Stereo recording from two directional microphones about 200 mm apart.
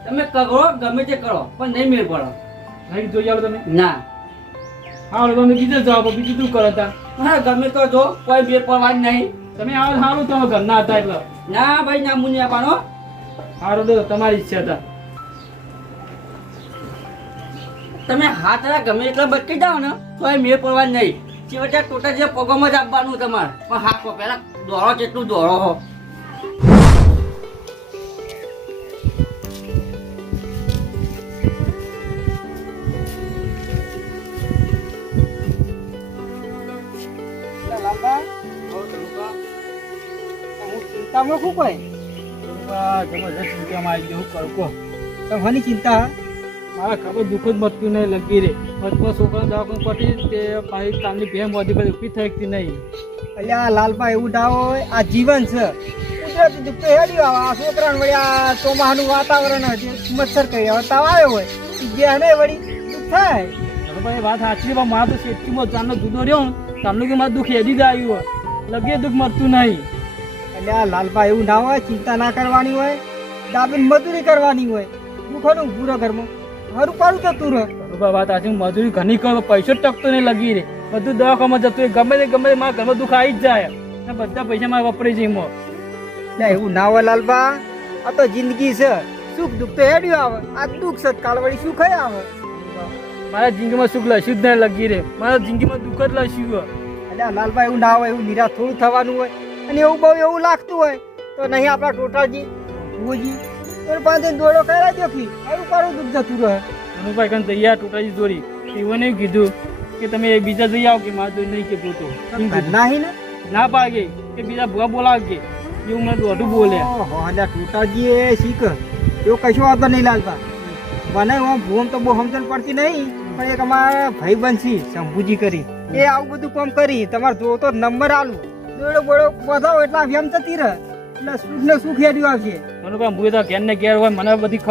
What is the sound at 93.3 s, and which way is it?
Speech, 5° right (ahead or behind).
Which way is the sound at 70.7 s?
10° right (ahead or behind).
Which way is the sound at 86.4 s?
5° right (ahead or behind).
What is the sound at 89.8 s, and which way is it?
Speech, 5° right (ahead or behind).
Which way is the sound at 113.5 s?
5° left (ahead or behind).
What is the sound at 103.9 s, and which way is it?
Speech, 15° right (ahead or behind).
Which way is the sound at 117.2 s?
15° right (ahead or behind).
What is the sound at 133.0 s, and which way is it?
Speech, 5° left (ahead or behind).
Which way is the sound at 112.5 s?
15° right (ahead or behind).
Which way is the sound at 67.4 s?
10° left (ahead or behind).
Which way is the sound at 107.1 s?
5° left (ahead or behind).